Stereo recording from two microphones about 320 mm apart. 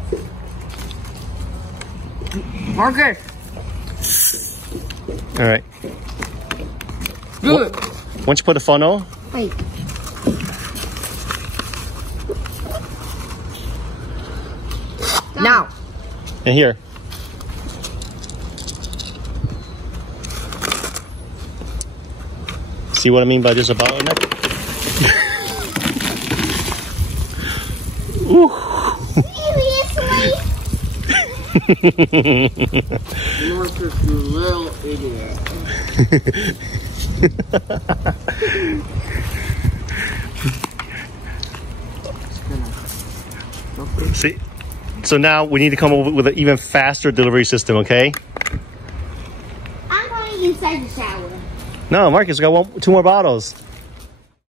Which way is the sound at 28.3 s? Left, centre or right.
Centre.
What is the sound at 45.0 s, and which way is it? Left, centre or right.
A man's voice, centre.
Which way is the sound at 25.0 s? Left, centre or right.
Centre.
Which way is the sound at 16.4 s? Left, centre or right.
Centre.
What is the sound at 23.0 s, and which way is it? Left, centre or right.
Speech, right.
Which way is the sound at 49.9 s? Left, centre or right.
Centre.